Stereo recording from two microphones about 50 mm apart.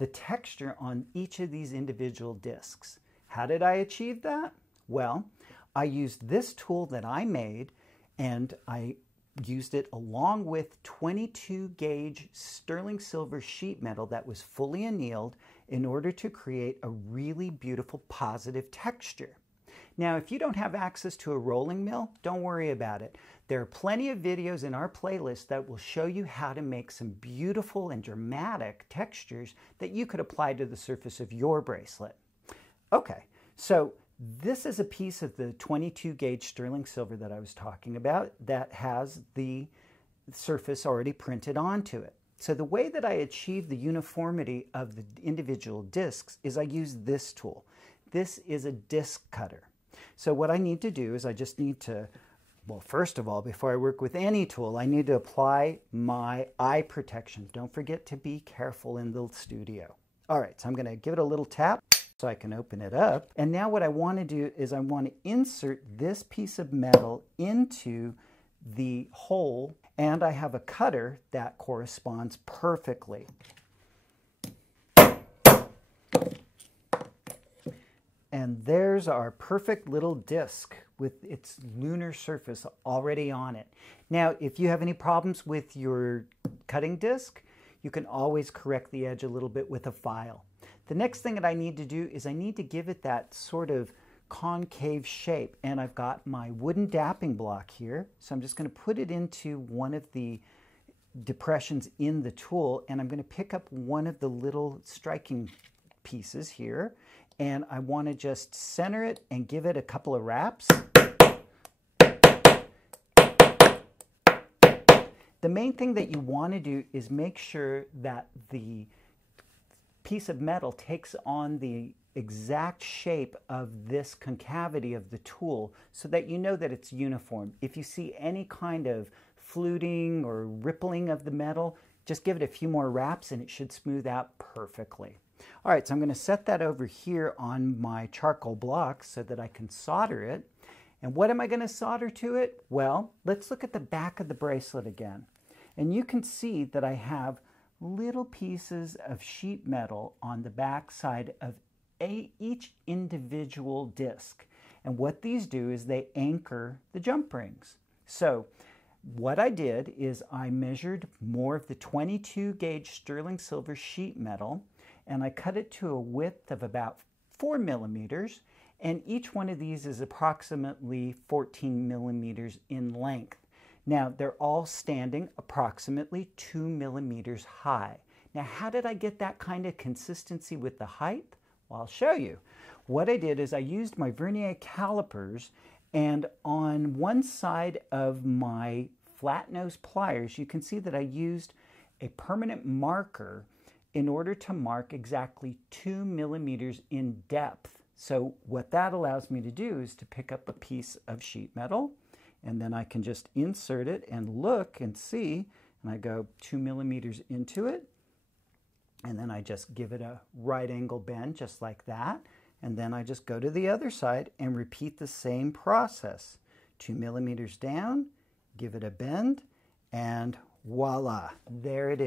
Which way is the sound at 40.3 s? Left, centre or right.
Left.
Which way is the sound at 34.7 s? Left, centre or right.
Centre.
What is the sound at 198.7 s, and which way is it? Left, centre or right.
Speech, left.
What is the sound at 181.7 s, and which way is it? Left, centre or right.
Speech, centre.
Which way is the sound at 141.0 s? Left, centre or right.
Centre.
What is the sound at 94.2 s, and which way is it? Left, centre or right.
Speech, centre.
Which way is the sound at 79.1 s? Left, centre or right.
Left.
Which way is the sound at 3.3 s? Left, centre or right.
Centre.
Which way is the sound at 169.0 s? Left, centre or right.
Left.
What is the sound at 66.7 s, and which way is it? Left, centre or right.
Speech, centre.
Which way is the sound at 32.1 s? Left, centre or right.
Centre.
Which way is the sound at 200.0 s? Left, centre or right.
Centre.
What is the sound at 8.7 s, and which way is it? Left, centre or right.
Speech, centre.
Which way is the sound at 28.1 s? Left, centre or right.
Centre.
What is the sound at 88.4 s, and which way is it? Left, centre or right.
Speech, centre.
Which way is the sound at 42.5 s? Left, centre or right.
Centre.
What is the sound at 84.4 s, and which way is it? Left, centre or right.
Speech, centre.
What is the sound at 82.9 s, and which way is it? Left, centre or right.
Speech, centre.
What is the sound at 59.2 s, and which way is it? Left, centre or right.
Speech, centre.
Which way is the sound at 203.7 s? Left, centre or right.
Centre.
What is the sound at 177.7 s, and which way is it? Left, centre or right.
Speech, centre.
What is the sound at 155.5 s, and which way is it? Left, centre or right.
Speech, left.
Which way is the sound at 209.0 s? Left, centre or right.
Centre.